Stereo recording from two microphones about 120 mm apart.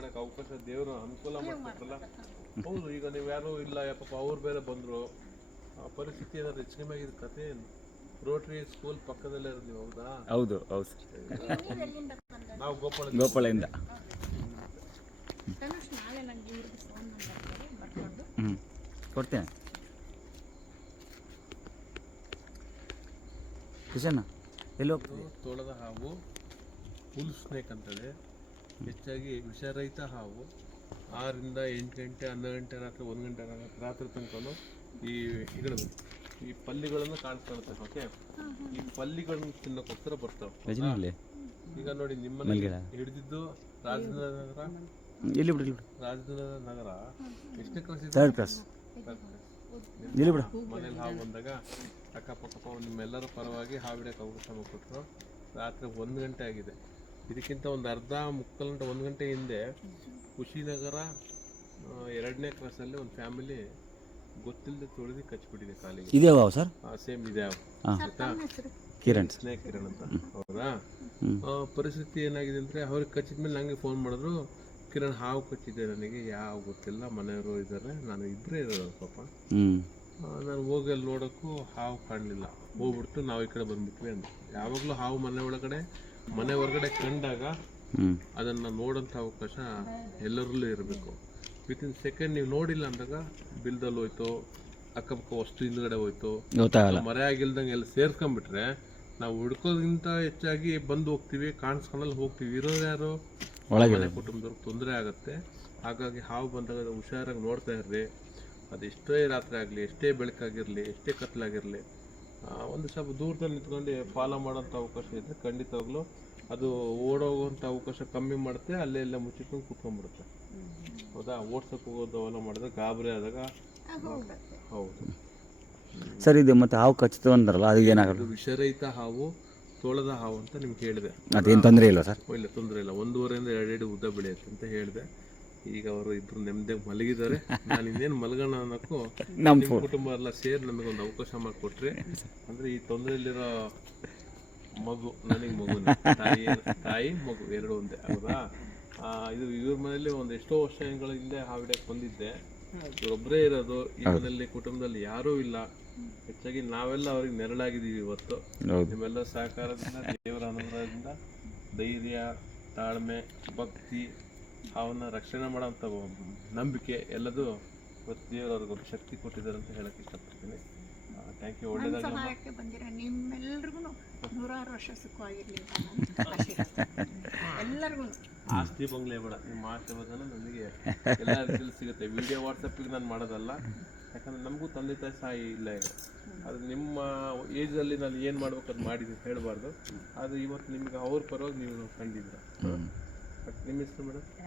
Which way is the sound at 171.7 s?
Centre (ahead or behind).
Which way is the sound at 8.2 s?
15° right (ahead or behind).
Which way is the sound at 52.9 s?
5° left (ahead or behind).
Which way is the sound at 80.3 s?
10° left (ahead or behind).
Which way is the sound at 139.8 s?
Centre (ahead or behind).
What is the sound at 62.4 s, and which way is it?
Speech, 5° right (ahead or behind).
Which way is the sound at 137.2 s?
15° right (ahead or behind).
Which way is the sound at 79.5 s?
50° right (ahead or behind).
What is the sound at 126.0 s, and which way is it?
A man's voice, 25° right (ahead or behind).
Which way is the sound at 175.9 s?
30° right (ahead or behind).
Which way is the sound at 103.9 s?
5° left (ahead or behind).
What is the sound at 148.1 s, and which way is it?
A man's voice, 20° right (ahead or behind).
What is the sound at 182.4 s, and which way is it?
Speech, 5° right (ahead or behind).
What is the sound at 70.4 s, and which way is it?
A man's voice, 5° left (ahead or behind).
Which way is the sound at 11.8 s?
15° right (ahead or behind).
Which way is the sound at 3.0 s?
15° right (ahead or behind).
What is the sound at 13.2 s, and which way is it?
Speech, centre (ahead or behind).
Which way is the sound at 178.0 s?
5° left (ahead or behind).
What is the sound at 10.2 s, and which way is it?
Speech, centre (ahead or behind).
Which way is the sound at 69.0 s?
30° right (ahead or behind).